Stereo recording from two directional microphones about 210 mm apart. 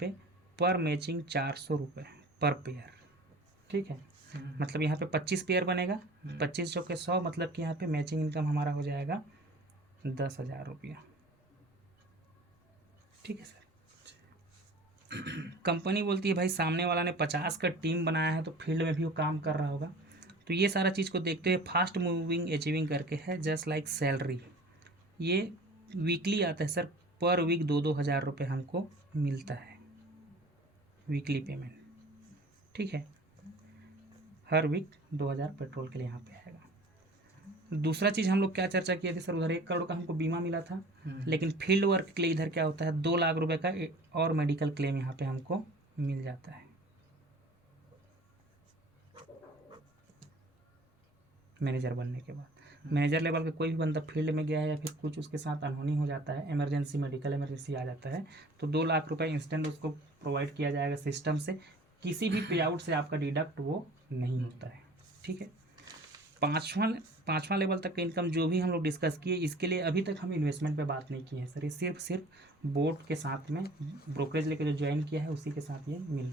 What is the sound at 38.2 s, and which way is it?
Speech, 55° right (ahead or behind).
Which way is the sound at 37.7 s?
50° right (ahead or behind).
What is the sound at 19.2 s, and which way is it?
Speech, 55° right (ahead or behind).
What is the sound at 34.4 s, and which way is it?
Speech, 55° right (ahead or behind).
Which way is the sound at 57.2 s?
55° right (ahead or behind).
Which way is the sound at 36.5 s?
50° right (ahead or behind).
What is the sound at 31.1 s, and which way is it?
Speech, 50° right (ahead or behind).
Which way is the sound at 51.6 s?
55° right (ahead or behind).